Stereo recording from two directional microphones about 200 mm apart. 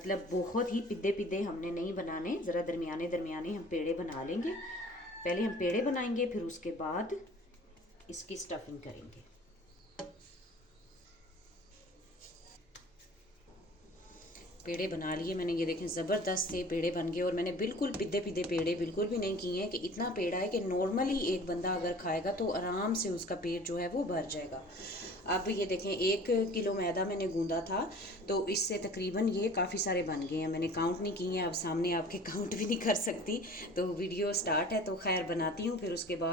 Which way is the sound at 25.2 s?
55° left (ahead or behind).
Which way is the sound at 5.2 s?
40° left (ahead or behind).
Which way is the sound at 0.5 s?
40° left (ahead or behind).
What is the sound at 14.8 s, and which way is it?
A woman's voice, 45° left (ahead or behind).